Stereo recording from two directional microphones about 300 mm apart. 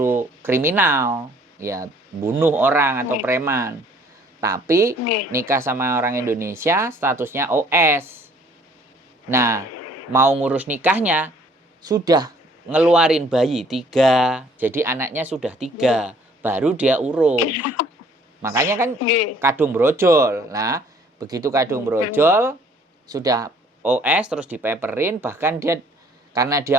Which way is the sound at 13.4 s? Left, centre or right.
Centre.